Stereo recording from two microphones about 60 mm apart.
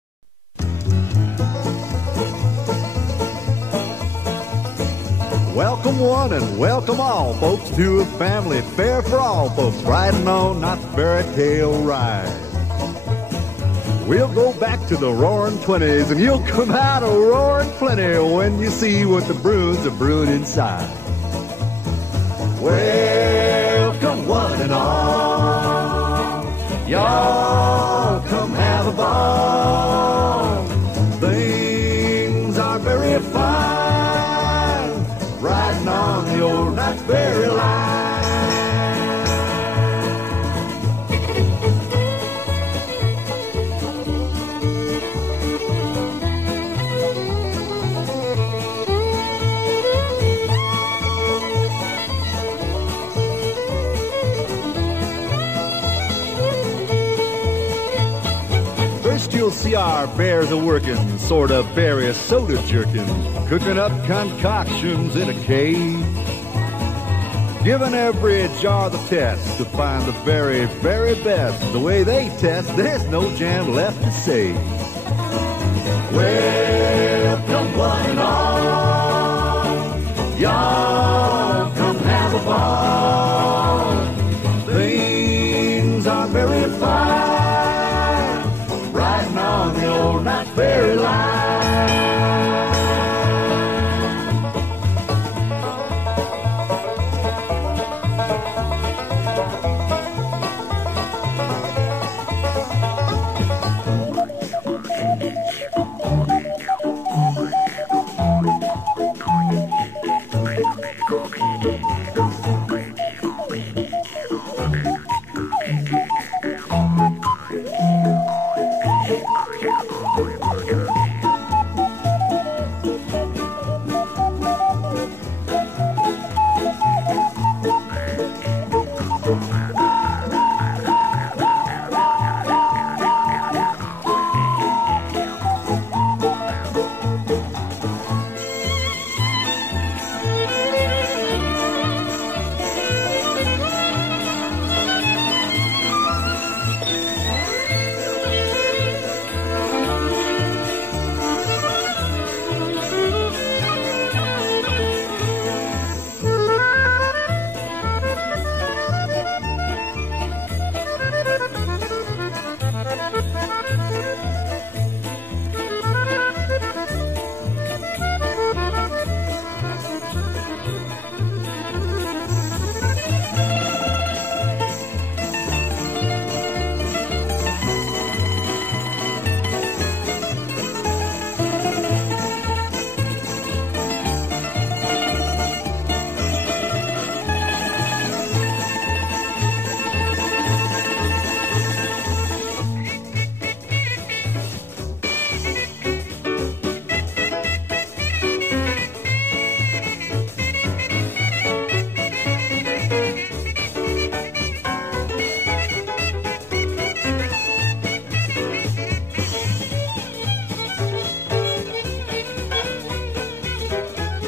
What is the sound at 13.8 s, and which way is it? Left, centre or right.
Speech, left.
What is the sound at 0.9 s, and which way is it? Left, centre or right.
Music, left.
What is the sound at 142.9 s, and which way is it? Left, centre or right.
Music, left.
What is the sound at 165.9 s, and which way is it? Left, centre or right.
Music, left.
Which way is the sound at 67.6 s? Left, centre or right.
Left.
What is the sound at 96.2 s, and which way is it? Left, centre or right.
Music, left.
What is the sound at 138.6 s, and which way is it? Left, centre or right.
Music, left.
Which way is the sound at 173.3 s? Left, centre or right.
Left.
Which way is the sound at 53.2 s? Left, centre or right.
Left.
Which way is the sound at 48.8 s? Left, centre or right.
Left.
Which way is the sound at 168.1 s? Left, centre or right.
Left.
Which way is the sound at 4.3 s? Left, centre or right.
Left.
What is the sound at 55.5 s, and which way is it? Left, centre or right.
Music, left.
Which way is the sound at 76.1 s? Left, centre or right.
Left.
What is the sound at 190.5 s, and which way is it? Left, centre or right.
Music, left.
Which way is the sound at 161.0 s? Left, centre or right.
Left.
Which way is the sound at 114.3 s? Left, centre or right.
Left.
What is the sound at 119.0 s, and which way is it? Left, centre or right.
Music, left.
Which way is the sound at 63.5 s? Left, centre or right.
Left.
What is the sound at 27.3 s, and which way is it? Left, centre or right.
Music, left.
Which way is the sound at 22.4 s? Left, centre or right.
Left.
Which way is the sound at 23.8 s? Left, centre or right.
Left.